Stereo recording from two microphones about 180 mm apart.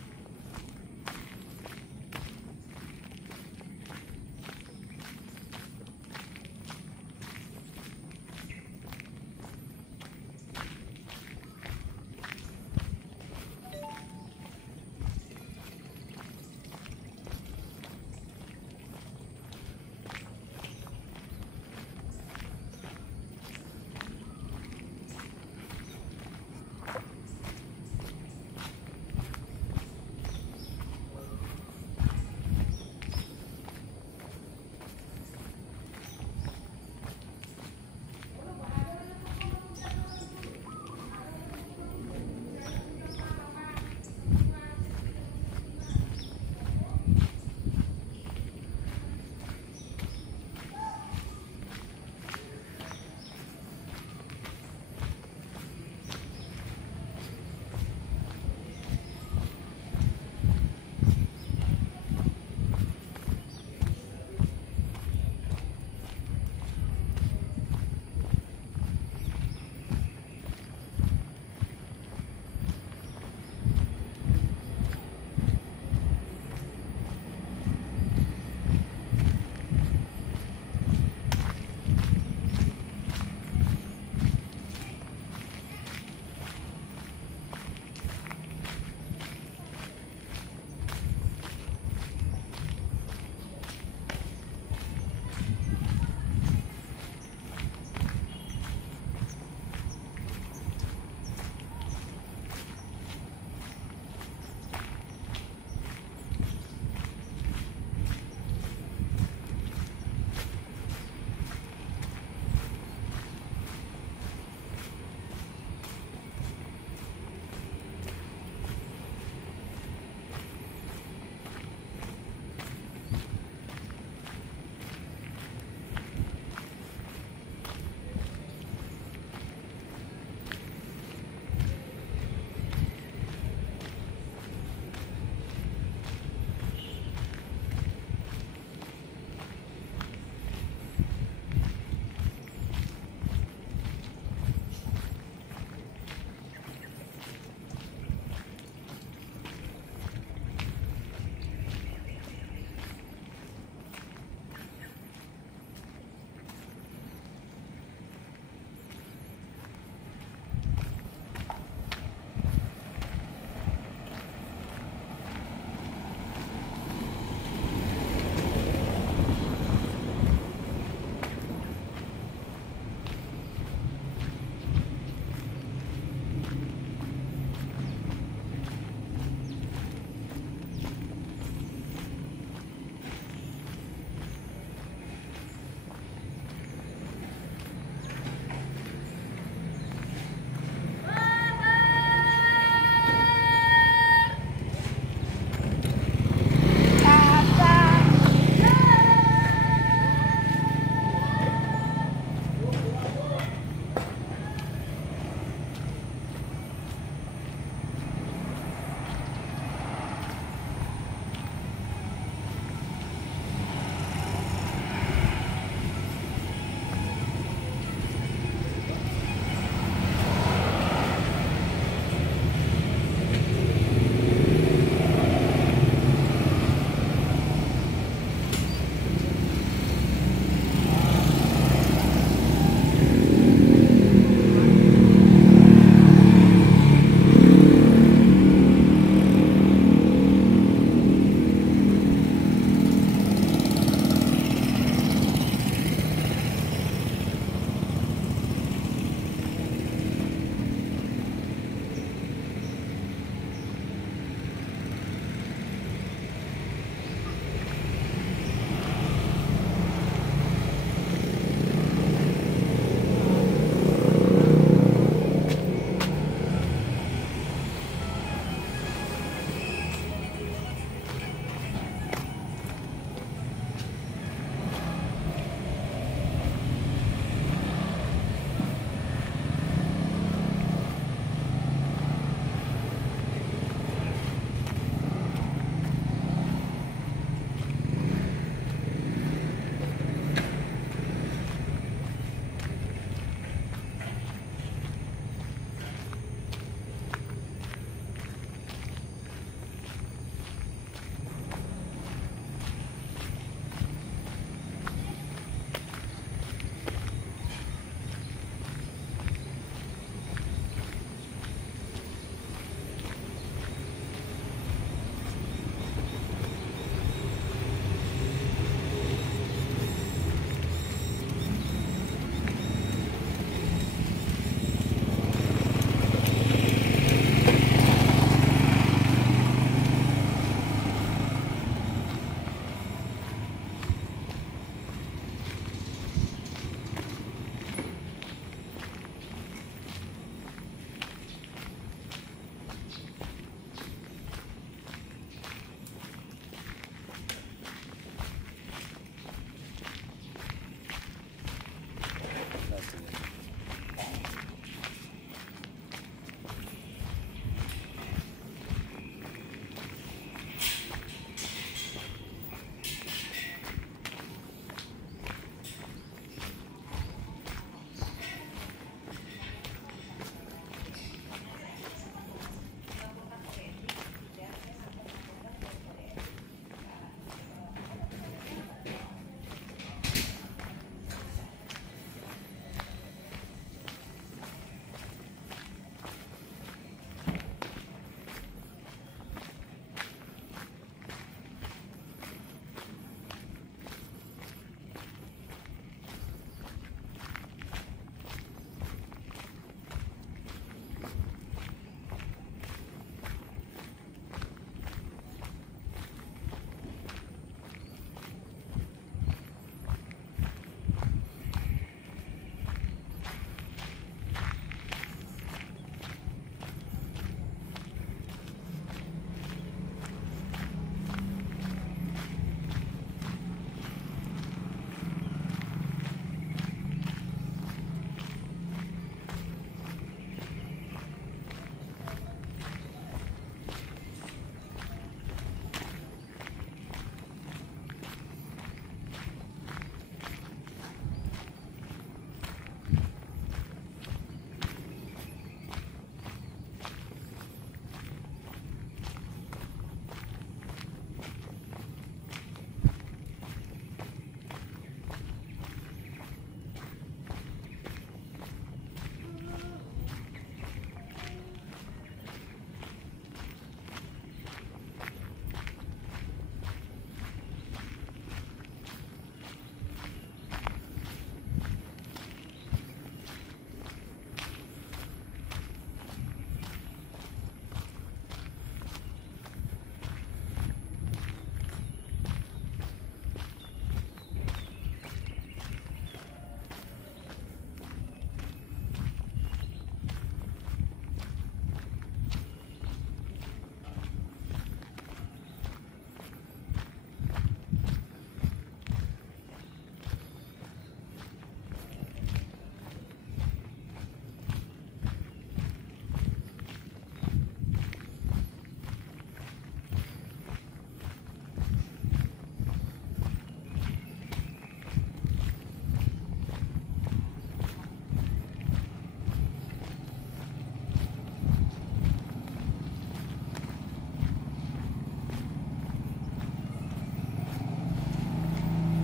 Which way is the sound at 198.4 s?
50° right (ahead or behind).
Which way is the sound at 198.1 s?
25° right (ahead or behind).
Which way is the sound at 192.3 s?
65° left (ahead or behind).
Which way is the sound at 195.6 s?
60° left (ahead or behind).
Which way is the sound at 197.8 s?
10° right (ahead or behind).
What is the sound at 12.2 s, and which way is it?
Walk, centre (ahead or behind).